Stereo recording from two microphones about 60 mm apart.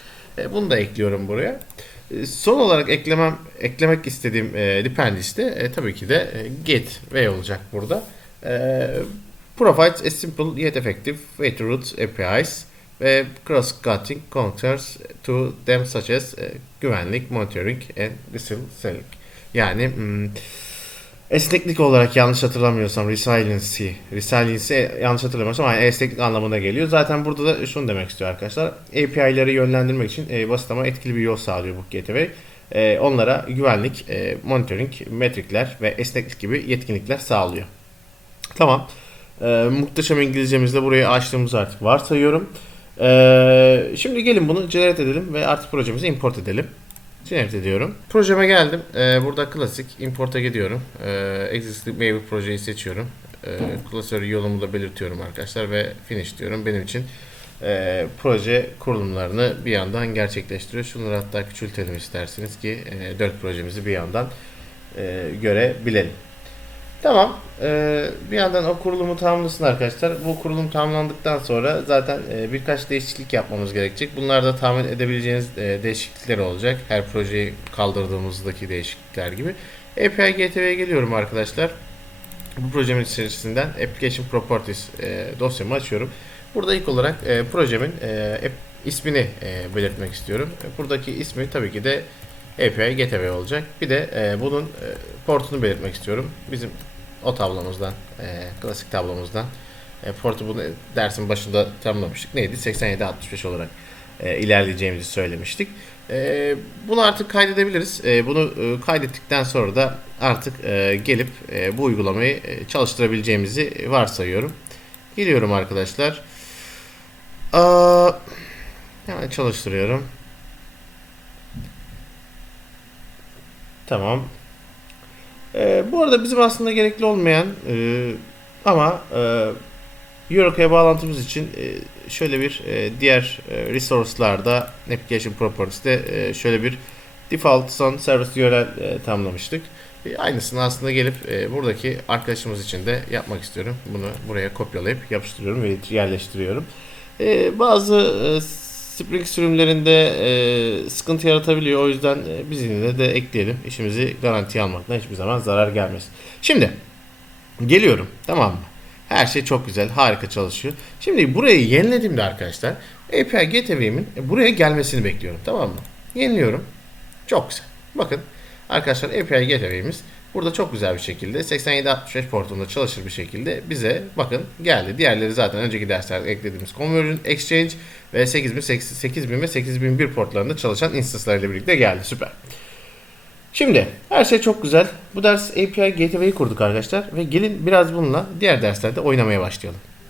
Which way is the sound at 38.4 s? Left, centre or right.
Centre.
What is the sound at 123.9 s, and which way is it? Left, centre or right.
Speech, centre.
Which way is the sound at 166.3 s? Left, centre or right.
Centre.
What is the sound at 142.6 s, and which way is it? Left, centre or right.
Speech, centre.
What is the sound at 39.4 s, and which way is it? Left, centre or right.
Speech, centre.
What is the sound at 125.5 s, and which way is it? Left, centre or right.
A man's voice, centre.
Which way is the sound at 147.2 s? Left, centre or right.
Centre.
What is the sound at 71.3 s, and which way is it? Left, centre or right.
Speech, centre.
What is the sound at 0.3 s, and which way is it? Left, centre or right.
Speech, centre.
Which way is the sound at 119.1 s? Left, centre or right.
Centre.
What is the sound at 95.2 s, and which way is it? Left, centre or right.
Speech, centre.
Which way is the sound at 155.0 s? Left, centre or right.
Left.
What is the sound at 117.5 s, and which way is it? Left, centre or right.
Speech, centre.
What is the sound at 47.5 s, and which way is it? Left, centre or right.
Speech, centre.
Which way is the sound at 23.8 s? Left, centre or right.
Centre.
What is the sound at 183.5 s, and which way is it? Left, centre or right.
Speech, left.